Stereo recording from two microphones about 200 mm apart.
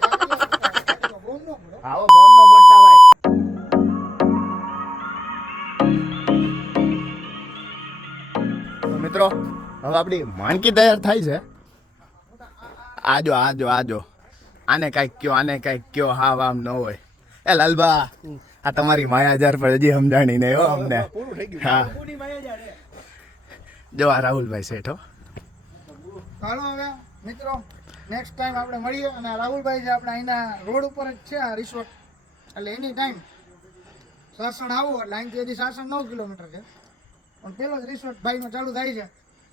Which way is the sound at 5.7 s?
Centre (ahead or behind).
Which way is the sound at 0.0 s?
Centre (ahead or behind).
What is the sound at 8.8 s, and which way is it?
Music, 10° right (ahead or behind).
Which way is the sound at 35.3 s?
20° right (ahead or behind).